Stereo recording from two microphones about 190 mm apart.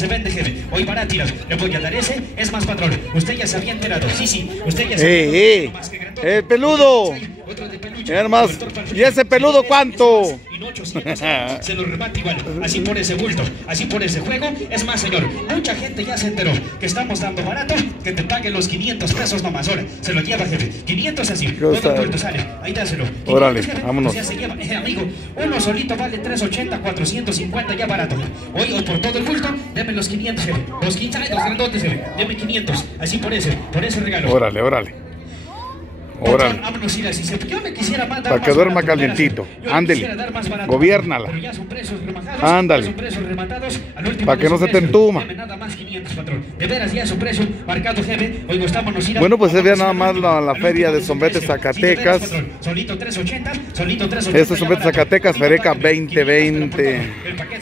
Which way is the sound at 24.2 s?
15° left (ahead or behind).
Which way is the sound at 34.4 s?
5° left (ahead or behind).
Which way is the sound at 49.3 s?
Centre (ahead or behind).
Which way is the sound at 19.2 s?
15° left (ahead or behind).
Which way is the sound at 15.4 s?
20° left (ahead or behind).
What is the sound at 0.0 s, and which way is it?
A man's voice, 15° left (ahead or behind).